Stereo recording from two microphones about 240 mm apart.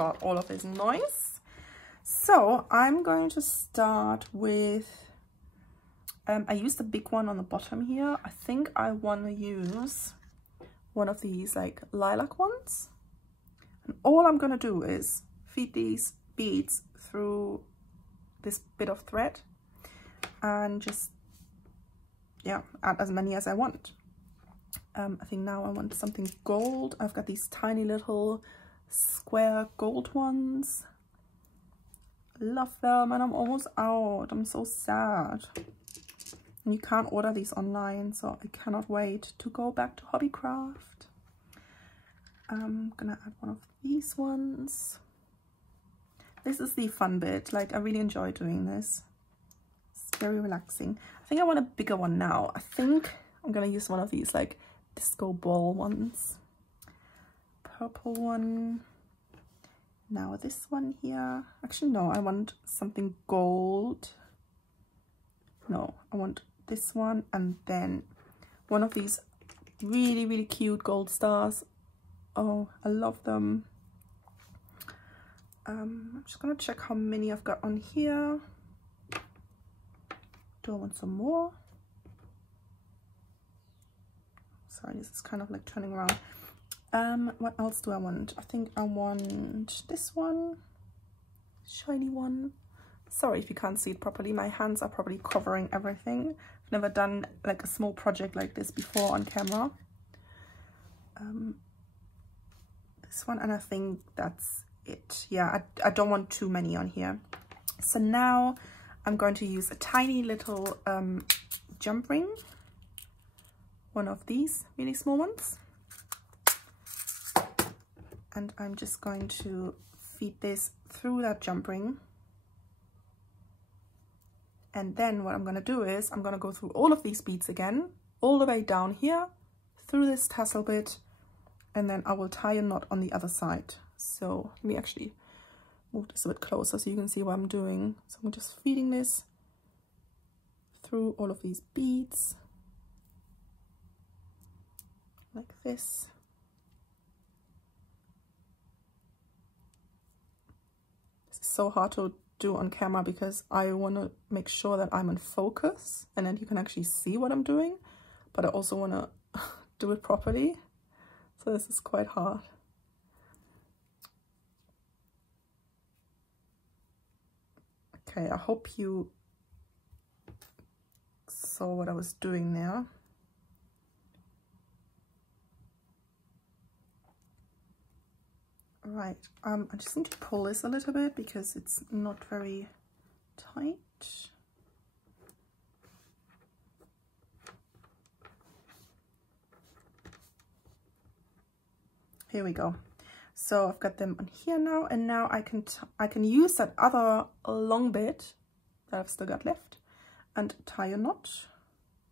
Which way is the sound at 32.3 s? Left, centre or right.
Centre.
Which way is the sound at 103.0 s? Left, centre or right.
Centre.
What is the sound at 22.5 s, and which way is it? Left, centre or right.
Speech, centre.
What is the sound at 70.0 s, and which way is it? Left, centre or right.
Speech, centre.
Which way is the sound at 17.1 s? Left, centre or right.
Centre.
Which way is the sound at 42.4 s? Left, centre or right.
Centre.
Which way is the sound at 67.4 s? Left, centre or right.
Centre.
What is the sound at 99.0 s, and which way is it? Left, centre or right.
Shuffling cards, centre.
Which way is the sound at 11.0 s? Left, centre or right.
Centre.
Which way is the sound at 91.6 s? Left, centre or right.
Centre.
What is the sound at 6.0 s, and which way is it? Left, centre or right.
Speech, centre.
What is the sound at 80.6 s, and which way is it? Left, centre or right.
Speech, centre.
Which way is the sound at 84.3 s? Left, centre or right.
Centre.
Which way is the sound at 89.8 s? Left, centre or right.
Centre.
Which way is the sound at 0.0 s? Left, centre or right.
Centre.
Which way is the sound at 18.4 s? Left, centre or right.
Centre.